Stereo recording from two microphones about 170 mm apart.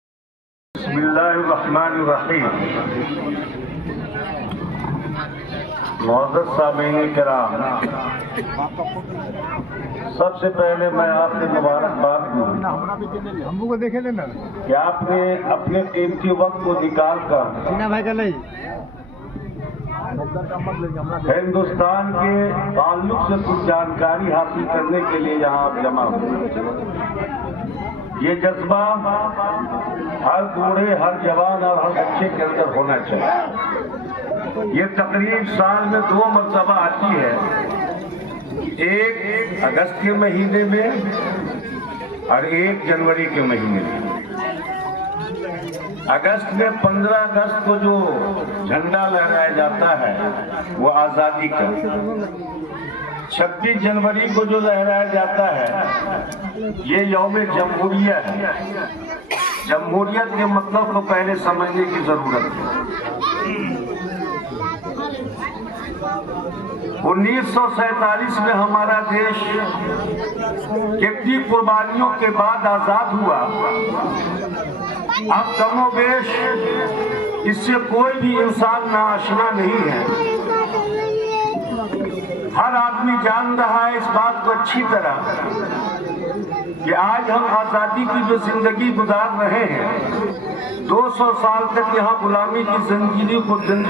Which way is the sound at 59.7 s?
15° left (ahead or behind).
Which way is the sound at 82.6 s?
15° left (ahead or behind).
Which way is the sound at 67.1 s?
10° left (ahead or behind).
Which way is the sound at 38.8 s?
90° left.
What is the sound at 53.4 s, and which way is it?
A man's voice, 45° left (ahead or behind).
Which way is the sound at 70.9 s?
15° left (ahead or behind).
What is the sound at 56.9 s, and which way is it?
A man's voice, 30° left (ahead or behind).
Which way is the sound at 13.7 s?
Centre (ahead or behind).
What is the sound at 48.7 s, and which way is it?
A man's voice, 65° left (ahead or behind).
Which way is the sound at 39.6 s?
75° left (ahead or behind).